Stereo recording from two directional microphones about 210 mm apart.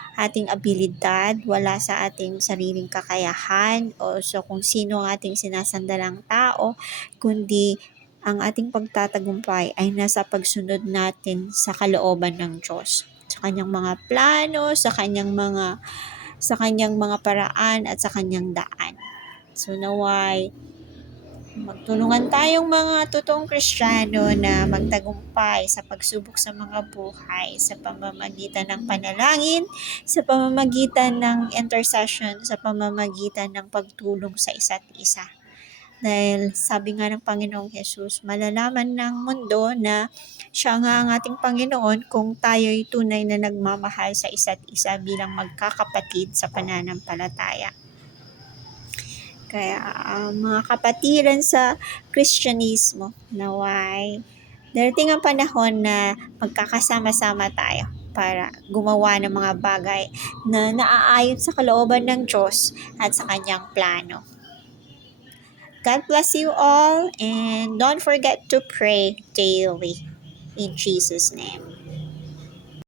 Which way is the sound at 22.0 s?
30° right (ahead or behind).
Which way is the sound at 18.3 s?
30° right (ahead or behind).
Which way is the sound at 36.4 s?
35° right (ahead or behind).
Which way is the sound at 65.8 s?
30° right (ahead or behind).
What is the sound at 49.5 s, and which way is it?
A woman's voice, 35° right (ahead or behind).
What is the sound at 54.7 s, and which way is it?
A woman's voice, 30° right (ahead or behind).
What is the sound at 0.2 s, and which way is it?
A woman's voice, 35° right (ahead or behind).